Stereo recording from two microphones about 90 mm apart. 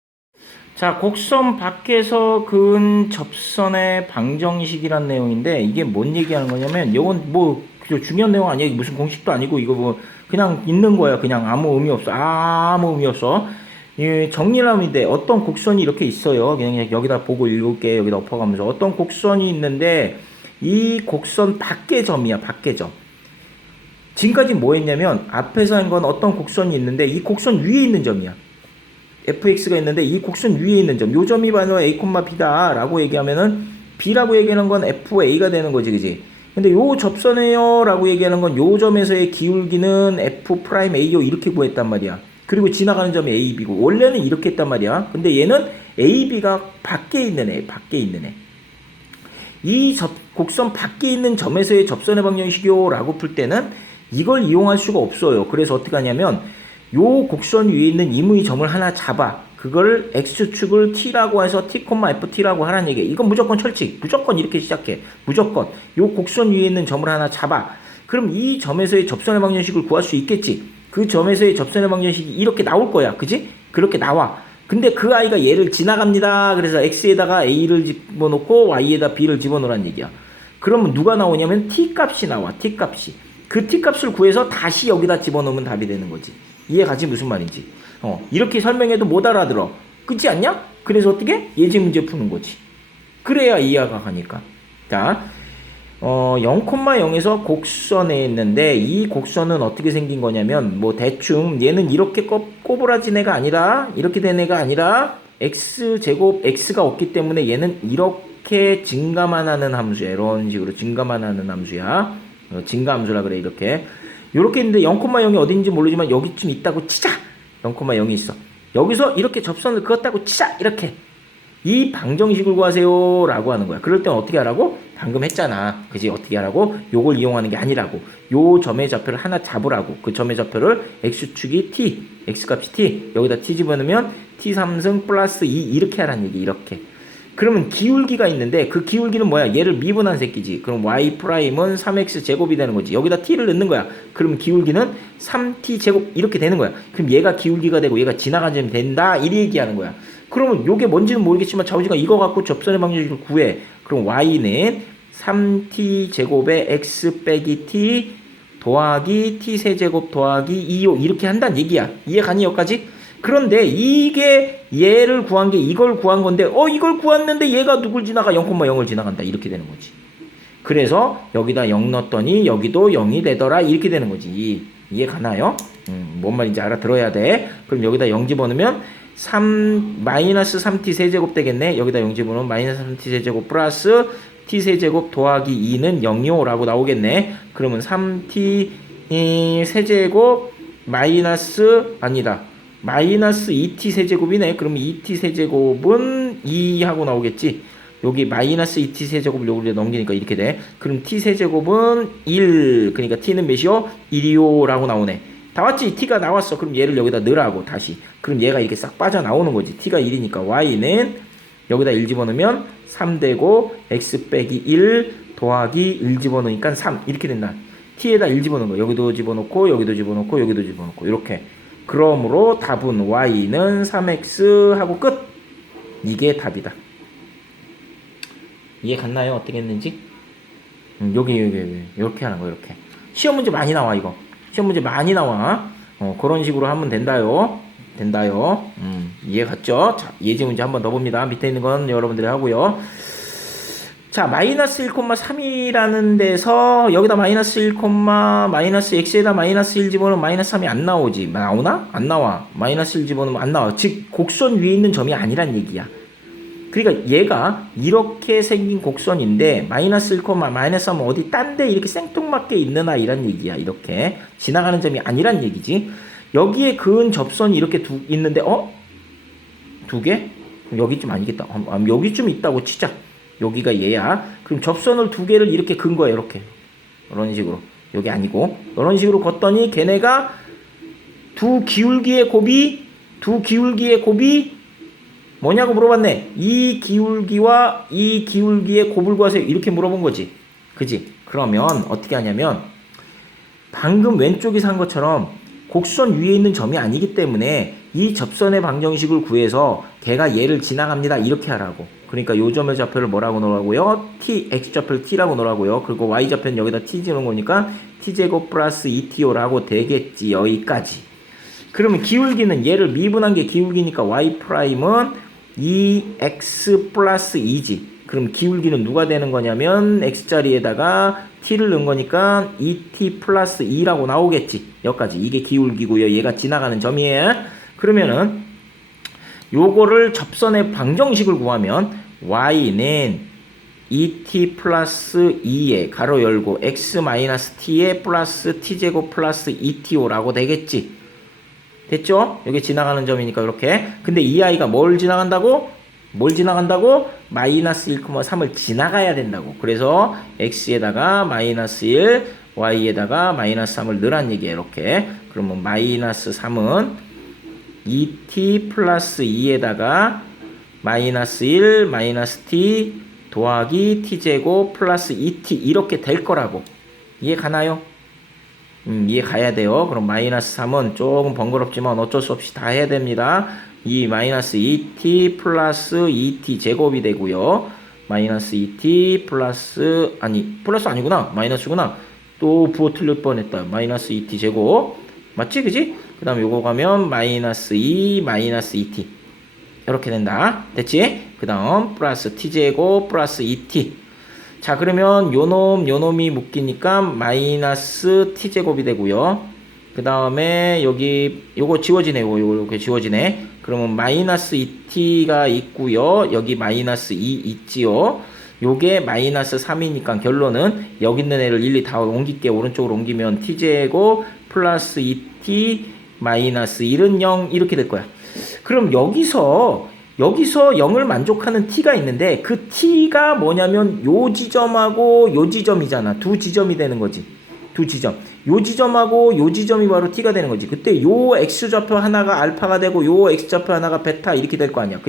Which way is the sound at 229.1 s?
90° left.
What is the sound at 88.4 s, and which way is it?
Speech, 20° left (ahead or behind).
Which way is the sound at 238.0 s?
35° left (ahead or behind).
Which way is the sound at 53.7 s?
25° left (ahead or behind).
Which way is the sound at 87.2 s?
20° left (ahead or behind).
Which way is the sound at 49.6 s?
20° left (ahead or behind).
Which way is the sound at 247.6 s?
30° left (ahead or behind).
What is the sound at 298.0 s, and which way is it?
Speech, 25° left (ahead or behind).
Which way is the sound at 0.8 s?
20° left (ahead or behind).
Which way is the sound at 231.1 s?
25° left (ahead or behind).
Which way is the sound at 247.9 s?
20° left (ahead or behind).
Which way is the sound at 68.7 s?
25° left (ahead or behind).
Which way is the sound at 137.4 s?
20° left (ahead or behind).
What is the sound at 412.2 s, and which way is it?
Speech, 15° left (ahead or behind).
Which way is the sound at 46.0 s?
25° left (ahead or behind).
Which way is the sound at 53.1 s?
5° left (ahead or behind).